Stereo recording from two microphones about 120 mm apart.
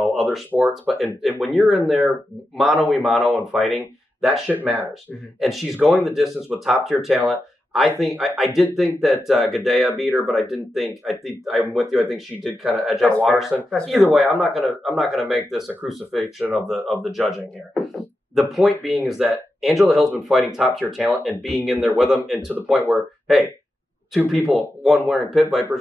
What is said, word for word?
other sports. But and, and when you're in there mano a mano and fighting, that shit matters. Mm-hmm. And she's going the distance with top tier talent. I think I, I did think that uh, Gadea beat her, but I didn't think I think I'm with you. I think she did kind of edge out Watterson. Either fair. way, I'm not gonna I'm not gonna make this a crucifixion of the of the judging here. The point being is that Angela Hill's been fighting top tier talent and being in there with them, and to the point where, hey, two people, one wearing pit vipers.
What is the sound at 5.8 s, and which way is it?
Speech, 15° right (ahead or behind).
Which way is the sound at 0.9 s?
Centre (ahead or behind).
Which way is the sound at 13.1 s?
10° left (ahead or behind).